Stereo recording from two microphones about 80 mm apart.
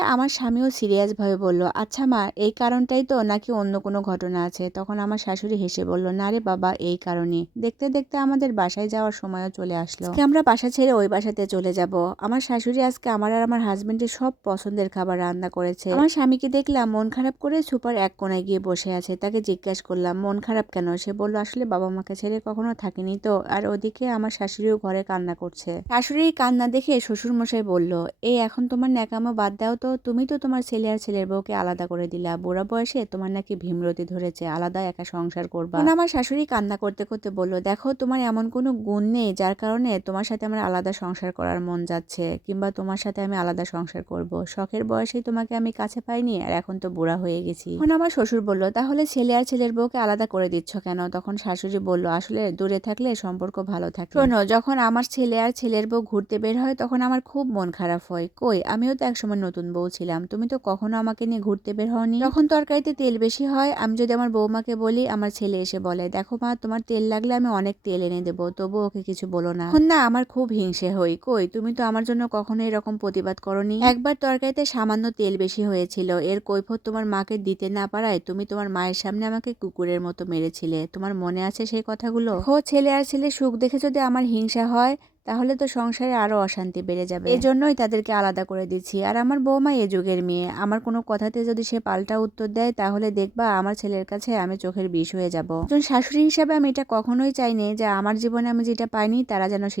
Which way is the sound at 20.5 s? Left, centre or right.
Right.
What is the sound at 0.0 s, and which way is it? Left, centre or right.
Speech, right.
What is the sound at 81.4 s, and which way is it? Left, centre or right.
Speech, right.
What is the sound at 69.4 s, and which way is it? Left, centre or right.
Speech, right.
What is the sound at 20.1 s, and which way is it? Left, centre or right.
Speech, right.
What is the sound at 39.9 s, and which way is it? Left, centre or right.
Speech, right.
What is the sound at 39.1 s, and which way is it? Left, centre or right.
Speech, right.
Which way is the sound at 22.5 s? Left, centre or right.
Right.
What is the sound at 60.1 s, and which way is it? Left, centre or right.
Speech, right.